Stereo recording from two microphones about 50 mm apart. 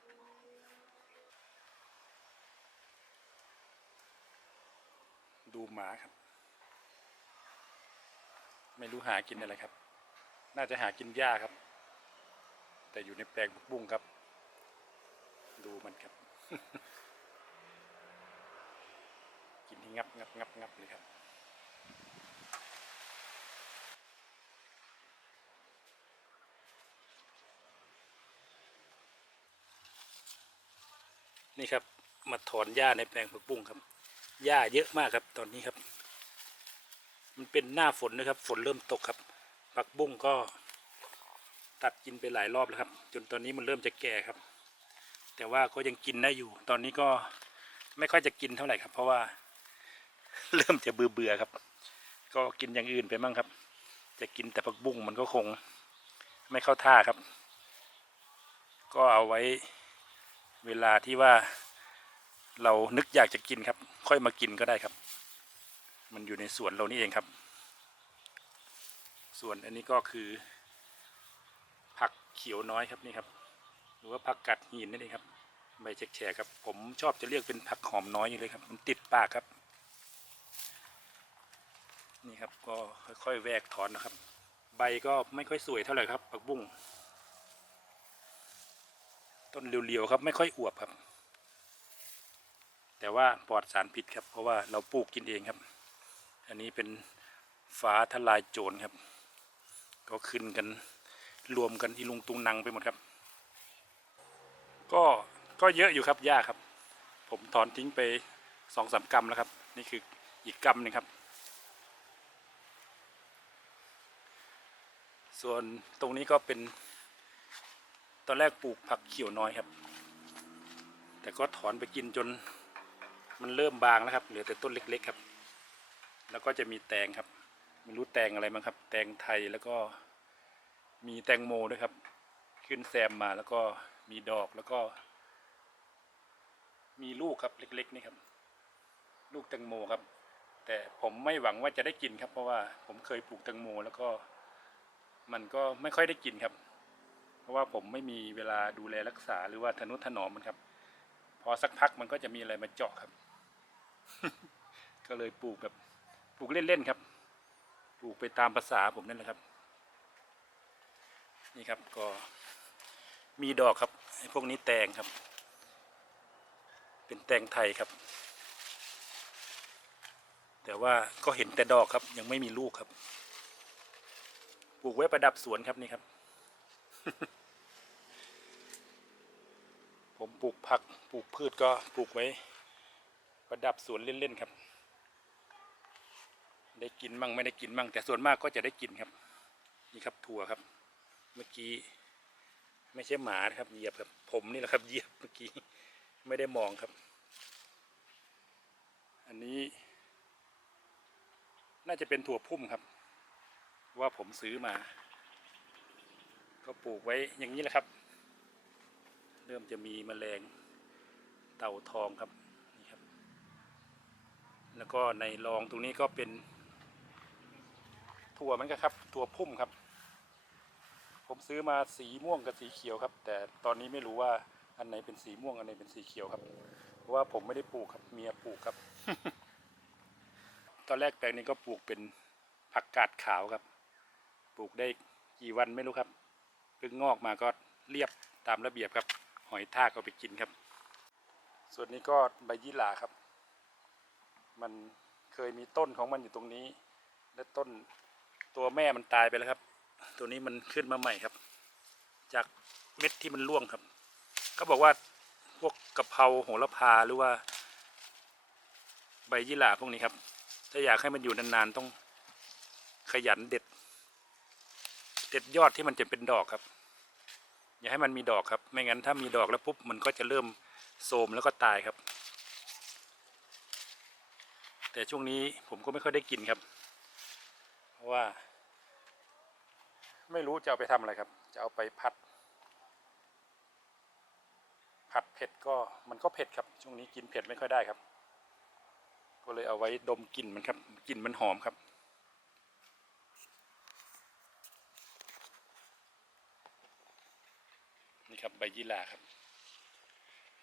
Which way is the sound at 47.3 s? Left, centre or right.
Left.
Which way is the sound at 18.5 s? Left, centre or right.
Centre.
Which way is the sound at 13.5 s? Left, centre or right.
Left.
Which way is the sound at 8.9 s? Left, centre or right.
Centre.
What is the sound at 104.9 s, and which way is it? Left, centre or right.
Speech, centre.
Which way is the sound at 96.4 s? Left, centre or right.
Centre.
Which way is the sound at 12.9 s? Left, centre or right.
Centre.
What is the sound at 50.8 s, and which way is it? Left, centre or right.
Speech, centre.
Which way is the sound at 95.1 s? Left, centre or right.
Centre.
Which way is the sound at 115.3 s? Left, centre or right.
Centre.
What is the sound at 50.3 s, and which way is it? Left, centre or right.
Speech, centre.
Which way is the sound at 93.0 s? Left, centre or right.
Centre.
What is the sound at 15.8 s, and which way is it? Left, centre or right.
Speech, centre.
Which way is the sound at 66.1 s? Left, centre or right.
Centre.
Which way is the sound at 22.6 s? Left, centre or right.
Centre.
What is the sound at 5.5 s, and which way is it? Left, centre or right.
Speech, centre.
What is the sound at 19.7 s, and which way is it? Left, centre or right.
Speech, centre.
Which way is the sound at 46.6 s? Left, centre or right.
Centre.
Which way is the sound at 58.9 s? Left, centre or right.
Centre.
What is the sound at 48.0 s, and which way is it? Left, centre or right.
Speech, centre.